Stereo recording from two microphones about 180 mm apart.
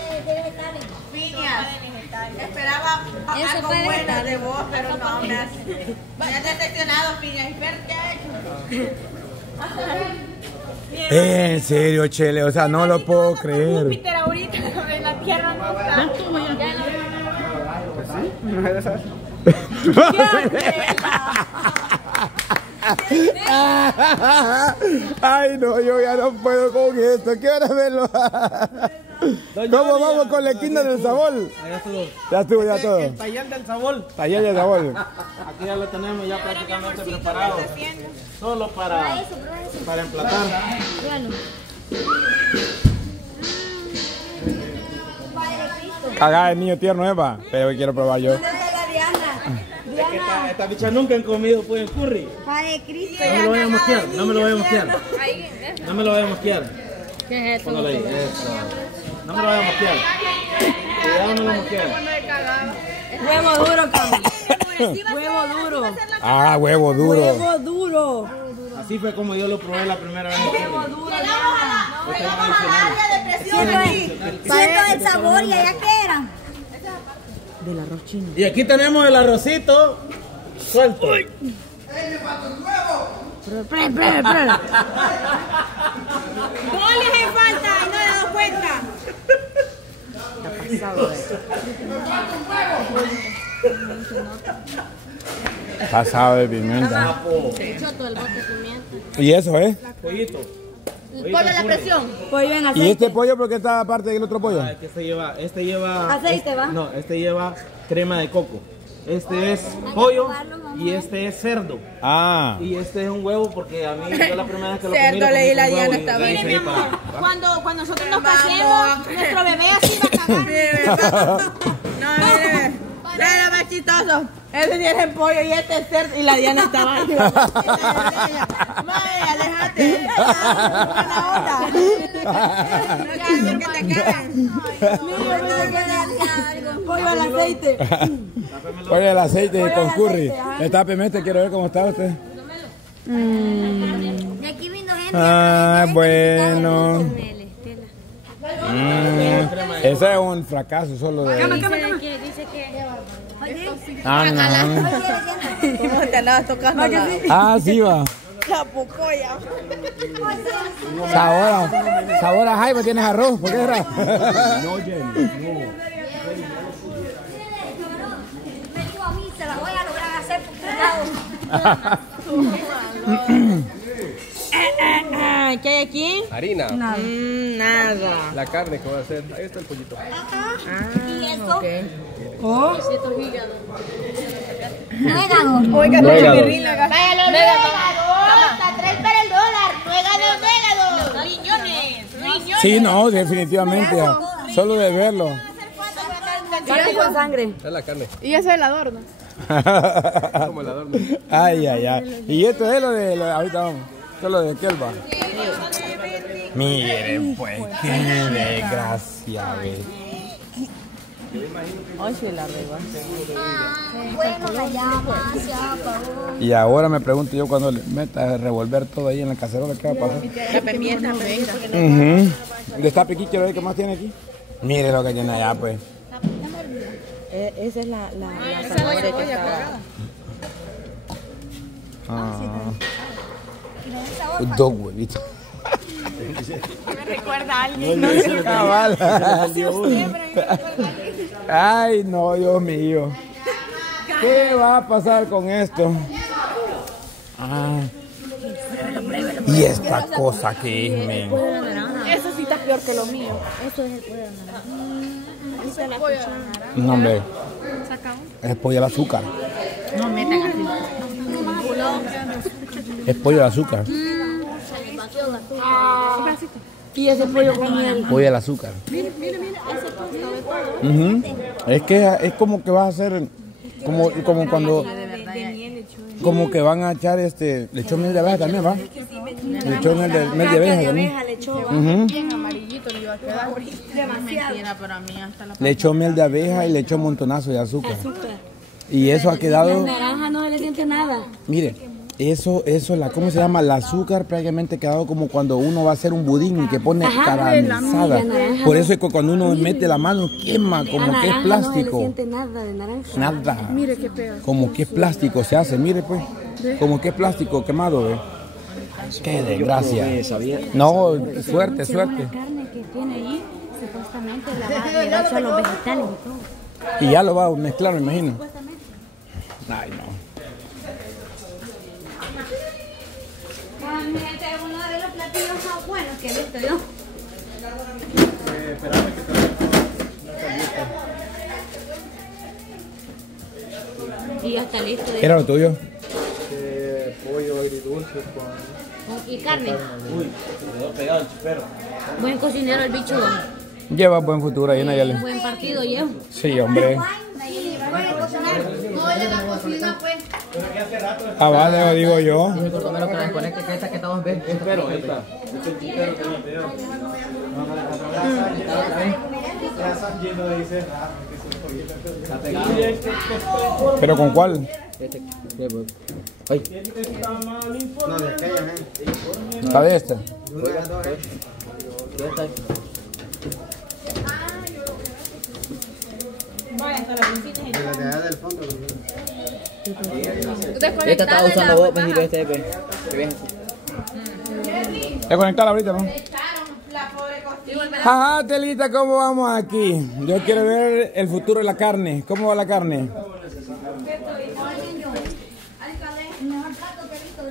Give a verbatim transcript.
Piñas. Esperaba algo bueno de vos, pero no, me has, me has decepcionado, Piñas. ¿Y Fer qué ha hecho? Eh, en serio, Chele, o sea, no lo puedo creer. Júpiter ahorita en la tierra no está. ¿No eres así? Ay, no, yo ya no puedo con esto. ¿Qué hora verlo? ¿Cómo vamos con la esquina del sabor? Ya estuvo. Ya estuvo, ya todo. El taller del sabor. Taller del sabor. Aquí ya lo tenemos ya prácticamente preparado. Solo para, para emplatar. Cagada el niño tierno, Eva. Pero quiero probar yo. Es que esta, esta bicha nunca han comido pollo en curry. Padre Cristo. No me lo voy a mosquear, no me lo voy a mosquear. No me lo voy a mosquear. ¿Qué es esto? Póngalo ahí, eso. No me lo voy a mosquear. Cuidado, no lo mosquear. Huevo duro, cabrón. Huevo duro. Ah, huevo duro. Huevo duro. Así fue como yo lo probé la primera vez. Huevo duro. Siento el sabor y allá qué era. Del arroz chino. Y aquí tenemos el arrocito suelto. ¡Ey, me falta un huevo! Espera, espera, espera. ¿Cómo le hace falta? Y no le he dado cuenta. Está pasado, eh. ¡Me falta un huevo! Pasado de pimienta. Sí. Choto el bote de pimienta. ¿Y eso, eh? Pollito. Pollo a la presión. Pollo en aceite. ¿Y este pollo por qué está aparte del otro pollo? Ah, este lleva, este lleva aceite, ¿va? No, este lleva crema de coco. Este es pollo y este es cerdo. Ah. Y este es un huevo porque a mí yo la primera vez que lo comí. Cerdo leí la Diana estaba ahí. Mire, mi amor, cuando, cuando nosotros nos casemos, nuestro bebé así va a cagar. No, mire. Era más chistoso. Ese tiene el pollo y este es cerdo. Y la Diana estaba ahí. Madre, aléjate. Buena onda. No que te cagan. Pollo al aceite. Pollo al aceite con curry. Está pemente, quiero ver cómo está usted. De aquí vino gente. Ah, bueno. Mm, ese es un fracaso solo de... Cama, cama, cama. Dice que... Ah, no. ¿Cómo te andabas tocando? Ah, sí va. La popoya. Sabor a... Sabor a Jaime, ¿tienes arroz? ¿Por qué será? No, Jenny, no. Me dijo a mí, se la voy a lograr hacer por ¿qué hay aquí? Harina. Nada. Mm, nada. La carne que voy a hacer. Ahí está el pollito. Ah, ¿y eso? Okay. Oh. Nuegado. Oiga, no chirrila. Vaya los nuegados. Hasta tres para el dólar. Nuegados, nuegados. Riñones. Riñones. Sí, no, definitivamente. Solo de verlo. Carne con sangre. Es la carne. Y eso es el adorno. Como el adorno. Ay, ay, ay. Y esto es lo de... Lo de ahorita vamos. Esto es lo de Kelva. Miren, pues, qué desgracia, güey. Bueno, la llama, se apagó. Y ahora me pregunto yo, cuando le meta a revolver todo ahí en la cacerola, ¿qué va a pasar? La pimienta venga. Uh-huh. Destape aquí, quiero ver qué más tiene aquí. Mire lo que tiene allá, pues. Eh, esa es la, la, la, la zanahoria que estaba. Ah. Dos huevitos. Me recuerda a alguien. No, no, no, cabal. Ay, no, Dios mío. ¿Qué va a pasar con esto? Ah. Y esta cosa que es, men. Eso sí está peor que lo mío. Eso es el pollo de naranja. Eso es la pollo de naranja. No, hombre. Es pollo al azúcar. No metan así. Es pollo al azúcar. Ah. Y ese pollo con miel. Pollo al azúcar. Mira, mira, mira. Ese tosta de todo. Uh-huh. Es que es como que vas a hacer como, como cuando como que van a echar este le echó miel de abeja también, ¿va? Le echó miel de, miel de abeja también. Uh-huh. Bien amarillito le iba a quedar. Demasiado. Pero a mí hasta la le echó miel de abeja y le echó un montonazo de azúcar. Y eso ha quedado. La naranja no se le siente nada. Mire, eso, eso, la, ¿cómo se llama? El azúcar prácticamente ha quedado como cuando uno va a hacer un budín y que pone caramelizada. Por eso es que cuando uno mete la mano quema, como que es plástico. No se siente nada de naranja. Nada. Mire qué peor. Como que es plástico se hace, mire pues. Como que es plástico quemado, ¿ve? Qué desgracia. No, suerte, suerte. La carne que tiene ahí, supuestamente la va a hecho a los vegetales y todo. Y ya lo va a mezclar, me imagino. Ay, no. Este es uno de los platillos más buenos que he visto yo. Eh, espérame que te lo y ya está listo. ¿Qué era lo tuyo? Eh, pollo agridulce con... ¿Y carne? Uy, se quedó pegado el chipero. Buen cocinero el bicho. Lleva buen futuro ahí en Nayeli. Buen partido llevo. Sí, hombre. Puede cocinar. No, de la cocina, pues. Ah, vale, lo digo yo. Yo corto menos que la desconecte, que esta que estamos viendo. Espero, ahí está. Este es el chipero que me veo. Ya están llenos de dice. Está pegado. ¿Pero con cuál? Este. Ay. No, de aquella, ¿eh? ¿Sabe esta? Esta. Vaya, hasta la visita. De la de allá del fondo. Esta estaba usando vos, me sirve este pe. ¿Te conectala ahorita, no? Ajá, Telita, ¿cómo vamos aquí? Yo quiero ver el futuro de la carne. ¿Cómo va la carne?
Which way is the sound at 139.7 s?
15° left (ahead or behind).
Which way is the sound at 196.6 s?
25° right (ahead or behind).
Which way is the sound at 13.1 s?
25° right (ahead or behind).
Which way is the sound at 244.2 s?
35° left (ahead or behind).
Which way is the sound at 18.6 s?
5° left (ahead or behind).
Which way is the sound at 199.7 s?
40° left (ahead or behind).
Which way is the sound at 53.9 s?
5° right (ahead or behind).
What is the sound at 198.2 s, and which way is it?
Speech, 45° right (ahead or behind).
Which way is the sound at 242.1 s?
20° left (ahead or behind).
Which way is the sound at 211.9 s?
25° right (ahead or behind).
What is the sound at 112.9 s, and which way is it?
Speech, centre (ahead or behind).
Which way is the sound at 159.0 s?
55° right (ahead or behind).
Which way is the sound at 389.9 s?
25° left (ahead or behind).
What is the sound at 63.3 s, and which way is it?
Speech, 30° left (ahead or behind).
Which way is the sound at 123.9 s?
50° right (ahead or behind).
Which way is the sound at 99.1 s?
40° left (ahead or behind).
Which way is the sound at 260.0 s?
10° right (ahead or behind).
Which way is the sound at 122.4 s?
70° right (ahead or behind).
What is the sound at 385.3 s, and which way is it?
Speech, 5° left (ahead or behind).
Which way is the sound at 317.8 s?
35° left (ahead or behind).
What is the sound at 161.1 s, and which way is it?
A man's voice, 15° left (ahead or behind).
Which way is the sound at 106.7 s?
15° right (ahead or behind).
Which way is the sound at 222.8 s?
40° left (ahead or behind).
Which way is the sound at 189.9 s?
30° left (ahead or behind).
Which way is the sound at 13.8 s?
25° right (ahead or behind).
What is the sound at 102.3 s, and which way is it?
A man's voice, 30° left (ahead or behind).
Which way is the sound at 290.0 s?
25° right (ahead or behind).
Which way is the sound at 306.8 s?
20° left (ahead or behind).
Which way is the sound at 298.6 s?
35° left (ahead or behind).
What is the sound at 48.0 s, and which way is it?
Speech, 25° left (ahead or behind).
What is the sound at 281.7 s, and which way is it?
Speech, 25° left (ahead or behind).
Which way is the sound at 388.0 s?
10° left (ahead or behind).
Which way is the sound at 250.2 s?
10° left (ahead or behind).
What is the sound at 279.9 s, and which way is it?
Speech, 35° left (ahead or behind).